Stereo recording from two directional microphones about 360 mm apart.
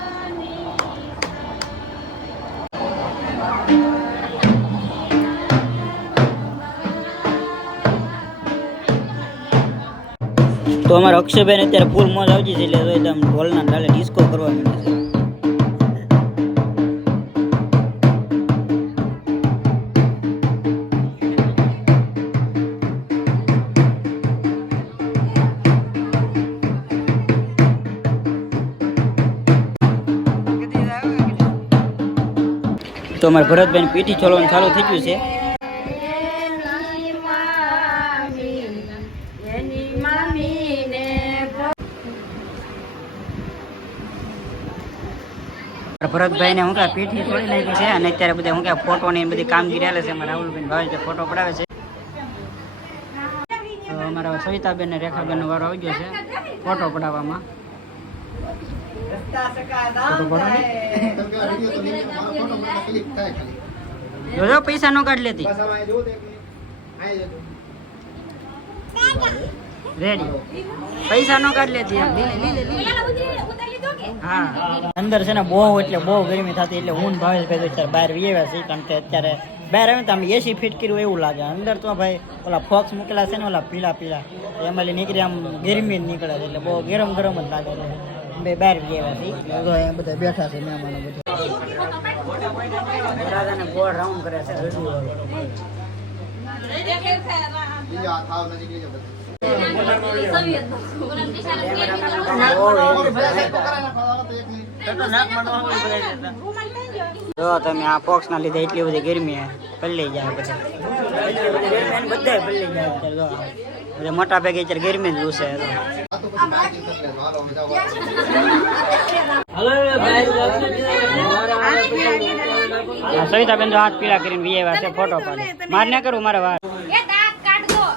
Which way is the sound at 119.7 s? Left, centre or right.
Centre.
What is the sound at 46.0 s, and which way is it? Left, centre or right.
A man's voice, centre.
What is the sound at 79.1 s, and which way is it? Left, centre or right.
A man's voice, centre.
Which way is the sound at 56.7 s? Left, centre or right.
Centre.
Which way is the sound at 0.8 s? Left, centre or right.
Left.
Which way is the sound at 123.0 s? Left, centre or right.
Centre.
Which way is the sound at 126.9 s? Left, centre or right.
Right.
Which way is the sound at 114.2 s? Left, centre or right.
Centre.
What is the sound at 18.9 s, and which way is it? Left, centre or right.
Music, centre.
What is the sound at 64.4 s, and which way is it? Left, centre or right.
A man's voice, centre.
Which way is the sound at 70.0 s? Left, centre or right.
Centre.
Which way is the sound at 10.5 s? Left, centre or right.
Centre.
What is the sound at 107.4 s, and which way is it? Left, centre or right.
Speech, centre.